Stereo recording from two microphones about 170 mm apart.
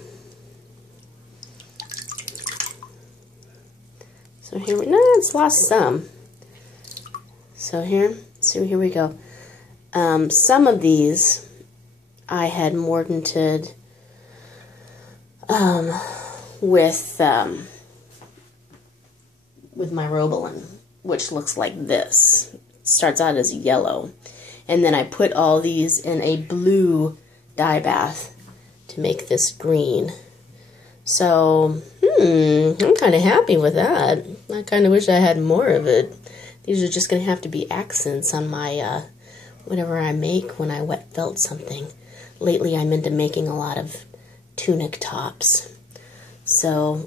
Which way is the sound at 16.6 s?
15° left (ahead or behind).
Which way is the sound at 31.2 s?
10° left (ahead or behind).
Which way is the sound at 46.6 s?
10° left (ahead or behind).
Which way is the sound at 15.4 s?
10° left (ahead or behind).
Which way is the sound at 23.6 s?
10° left (ahead or behind).